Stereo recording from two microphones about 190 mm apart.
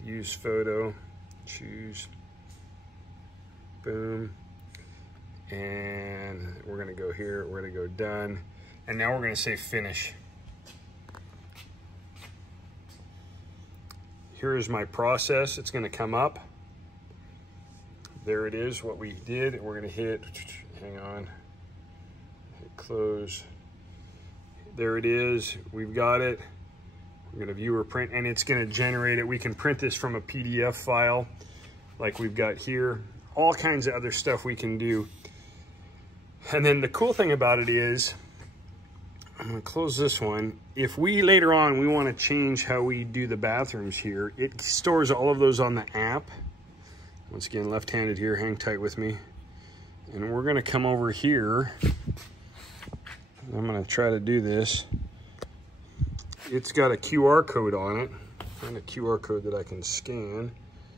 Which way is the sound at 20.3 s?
10° right (ahead or behind).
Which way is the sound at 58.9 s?
20° right (ahead or behind).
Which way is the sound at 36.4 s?
15° right (ahead or behind).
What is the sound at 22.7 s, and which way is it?
Speech, 10° right (ahead or behind).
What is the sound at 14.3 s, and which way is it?
Speech, 15° right (ahead or behind).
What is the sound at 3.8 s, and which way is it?
Speech, 15° right (ahead or behind).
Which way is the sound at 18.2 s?
10° right (ahead or behind).